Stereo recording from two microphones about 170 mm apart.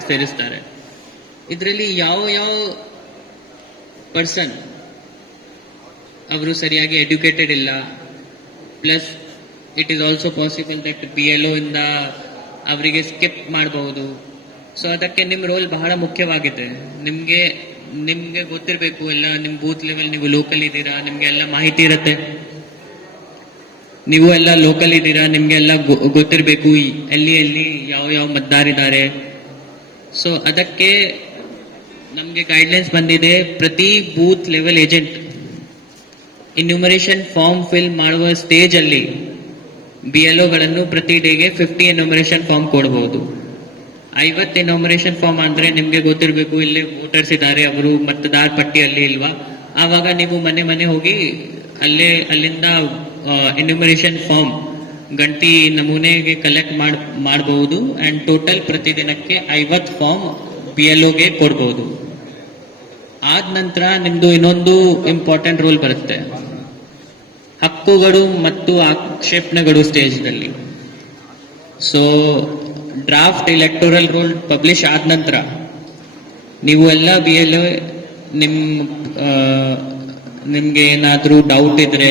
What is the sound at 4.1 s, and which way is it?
A man's voice, 70° left (ahead or behind).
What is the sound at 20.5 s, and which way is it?
A man's voice, 70° left (ahead or behind).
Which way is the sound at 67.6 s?
70° left (ahead or behind).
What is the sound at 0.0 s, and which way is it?
A man's voice, 70° left (ahead or behind).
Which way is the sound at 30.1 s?
70° left (ahead or behind).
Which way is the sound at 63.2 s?
70° left (ahead or behind).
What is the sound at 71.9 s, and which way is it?
A man's voice, 70° left (ahead or behind).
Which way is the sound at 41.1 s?
65° left (ahead or behind).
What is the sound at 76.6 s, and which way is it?
A man's voice, 70° left (ahead or behind).